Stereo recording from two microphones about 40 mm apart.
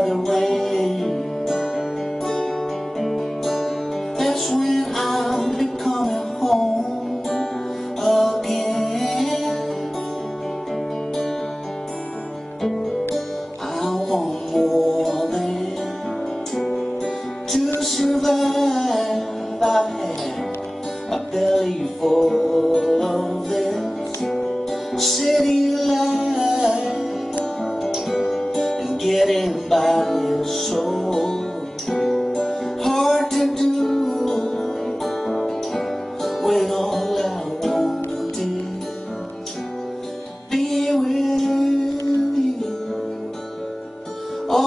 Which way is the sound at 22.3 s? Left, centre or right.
Centre.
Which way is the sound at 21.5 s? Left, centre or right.
Centre.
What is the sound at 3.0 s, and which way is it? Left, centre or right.
Music, centre.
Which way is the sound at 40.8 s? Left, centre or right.
Centre.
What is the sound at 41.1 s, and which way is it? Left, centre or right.
Music, centre.